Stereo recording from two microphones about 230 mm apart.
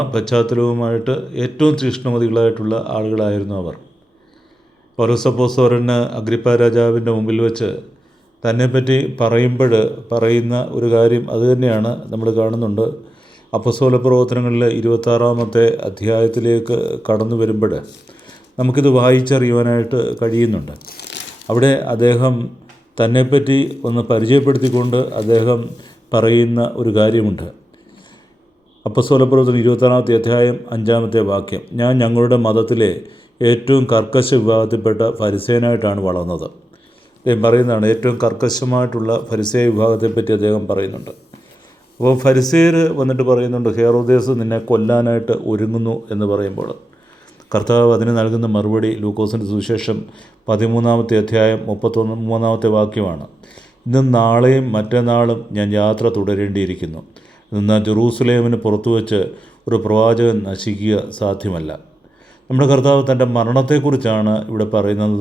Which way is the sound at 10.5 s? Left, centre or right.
Centre.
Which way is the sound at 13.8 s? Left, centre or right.
Centre.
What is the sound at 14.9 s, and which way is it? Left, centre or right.
Speech, centre.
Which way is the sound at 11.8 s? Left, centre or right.
Left.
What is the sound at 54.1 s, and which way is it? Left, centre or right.
Speech, centre.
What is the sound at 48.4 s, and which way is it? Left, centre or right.
Speech, centre.